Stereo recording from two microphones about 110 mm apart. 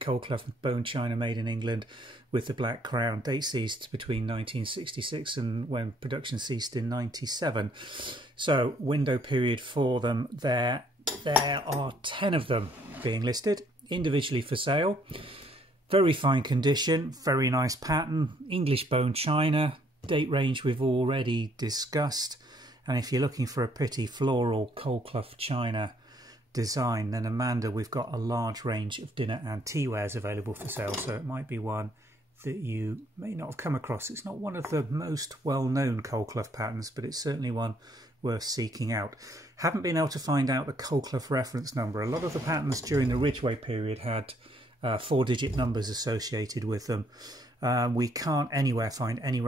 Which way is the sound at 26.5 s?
35° right (ahead or behind).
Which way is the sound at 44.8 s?
50° right (ahead or behind).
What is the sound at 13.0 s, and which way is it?
Speech, 40° right (ahead or behind).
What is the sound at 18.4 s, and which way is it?
Speech, 55° right (ahead or behind).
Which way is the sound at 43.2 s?
50° right (ahead or behind).